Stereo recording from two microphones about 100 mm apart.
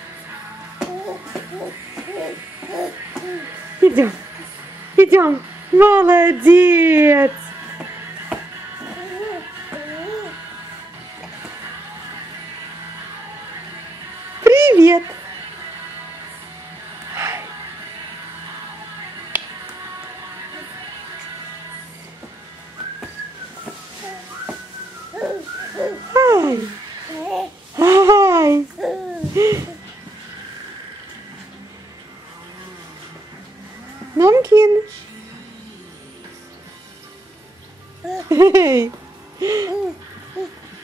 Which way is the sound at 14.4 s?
30° right (ahead or behind).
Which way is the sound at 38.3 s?
30° right (ahead or behind).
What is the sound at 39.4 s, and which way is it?
Hoot, 35° right (ahead or behind).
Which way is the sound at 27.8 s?
30° right (ahead or behind).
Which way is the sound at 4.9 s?
25° right (ahead or behind).